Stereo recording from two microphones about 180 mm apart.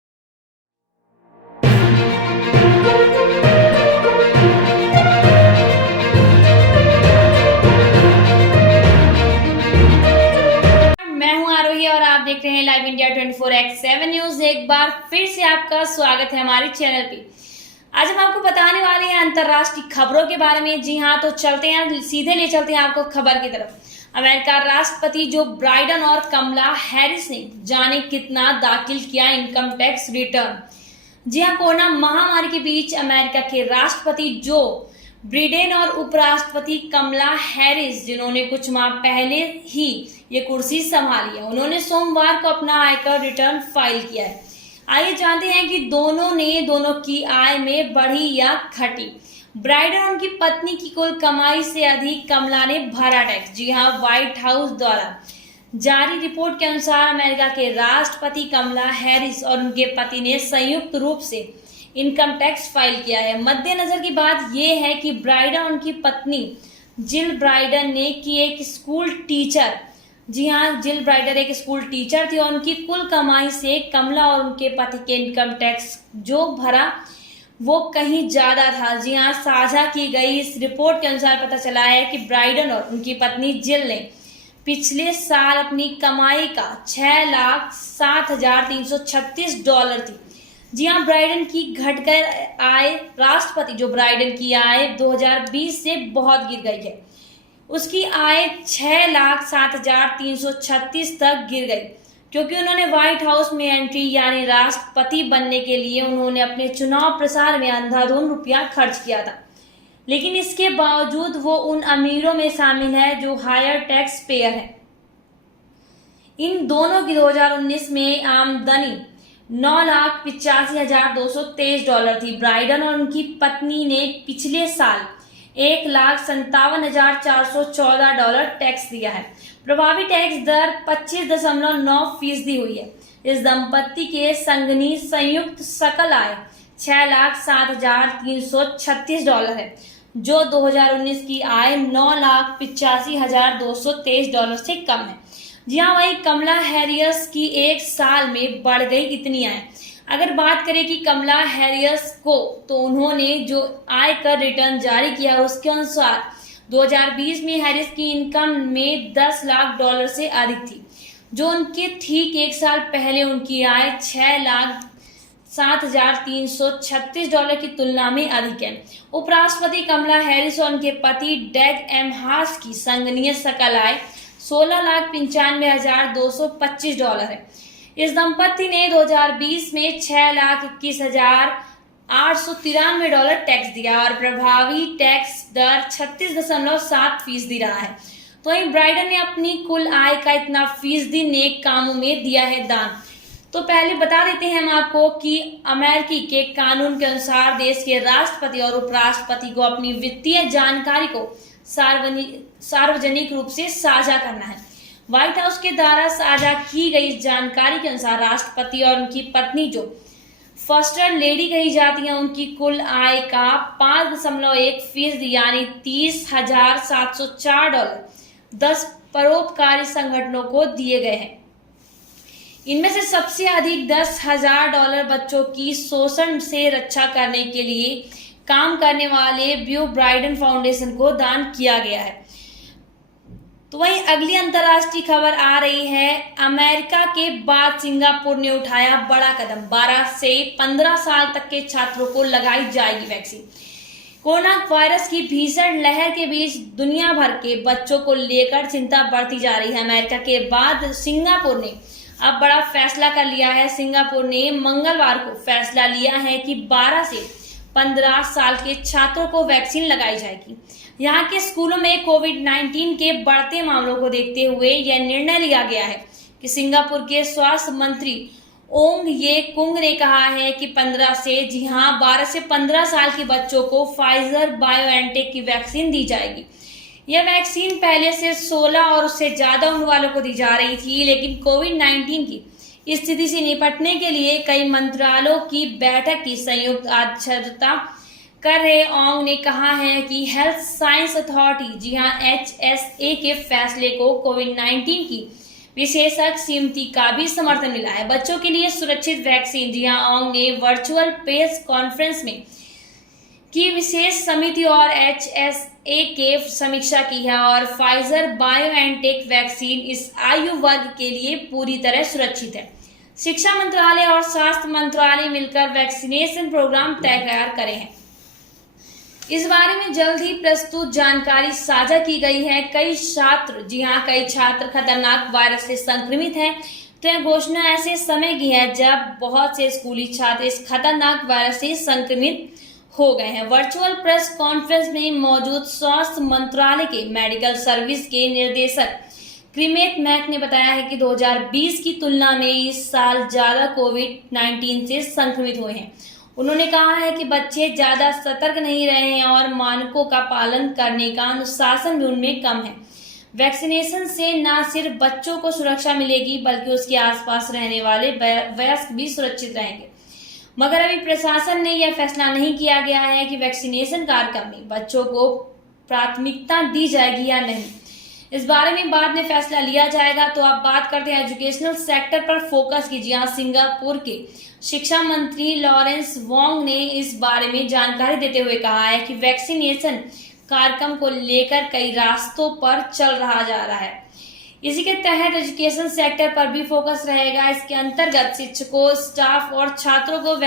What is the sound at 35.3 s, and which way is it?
A woman's voice, 50° left (ahead or behind).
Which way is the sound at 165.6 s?
50° left (ahead or behind).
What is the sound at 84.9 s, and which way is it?
A woman's voice, 50° left (ahead or behind).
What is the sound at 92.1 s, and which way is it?
A woman's voice, 50° left (ahead or behind).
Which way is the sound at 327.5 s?
45° left (ahead or behind).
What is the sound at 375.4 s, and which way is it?
A woman's voice, 50° left (ahead or behind).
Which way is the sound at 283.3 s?
50° left (ahead or behind).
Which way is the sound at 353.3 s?
50° left (ahead or behind).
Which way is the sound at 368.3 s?
50° left (ahead or behind).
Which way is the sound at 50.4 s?
50° left (ahead or behind).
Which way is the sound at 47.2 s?
50° left (ahead or behind).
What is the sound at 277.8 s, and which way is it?
A woman's voice, 50° left (ahead or behind).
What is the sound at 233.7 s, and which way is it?
A woman's voice, 45° left (ahead or behind).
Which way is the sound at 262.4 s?
50° left (ahead or behind).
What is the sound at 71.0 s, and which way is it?
A woman's voice, 50° left (ahead or behind).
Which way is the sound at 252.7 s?
50° left (ahead or behind).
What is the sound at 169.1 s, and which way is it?
A woman's voice, 50° left (ahead or behind).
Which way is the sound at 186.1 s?
50° left (ahead or behind).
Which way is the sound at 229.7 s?
50° left (ahead or behind).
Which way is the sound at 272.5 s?
50° left (ahead or behind).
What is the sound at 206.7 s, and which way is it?
A woman's voice, 50° left (ahead or behind).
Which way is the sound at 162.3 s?
50° left (ahead or behind).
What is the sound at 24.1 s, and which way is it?
A woman's voice, 50° left (ahead or behind).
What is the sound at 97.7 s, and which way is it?
A woman's voice, 50° left (ahead or behind).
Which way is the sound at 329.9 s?
50° left (ahead or behind).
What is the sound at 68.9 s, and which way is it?
A woman's voice, 45° left (ahead or behind).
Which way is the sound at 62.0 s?
50° left (ahead or behind).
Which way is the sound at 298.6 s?
50° left (ahead or behind).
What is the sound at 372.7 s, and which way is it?
A woman's voice, 50° left (ahead or behind).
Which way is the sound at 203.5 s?
50° left (ahead or behind).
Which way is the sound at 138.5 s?
45° left (ahead or behind).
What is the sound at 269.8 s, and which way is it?
A woman's voice, 50° left (ahead or behind).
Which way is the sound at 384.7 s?
50° left (ahead or behind).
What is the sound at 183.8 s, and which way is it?
A woman's voice, 50° left (ahead or behind).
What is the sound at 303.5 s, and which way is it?
A woman's voice, 50° left (ahead or behind).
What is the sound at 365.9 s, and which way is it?
Speech, 50° left (ahead or behind).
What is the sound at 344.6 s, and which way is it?
Speech, 50° left (ahead or behind).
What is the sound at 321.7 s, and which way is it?
A woman's voice, 50° left (ahead or behind).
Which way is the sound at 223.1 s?
45° left (ahead or behind).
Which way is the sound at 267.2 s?
50° left (ahead or behind).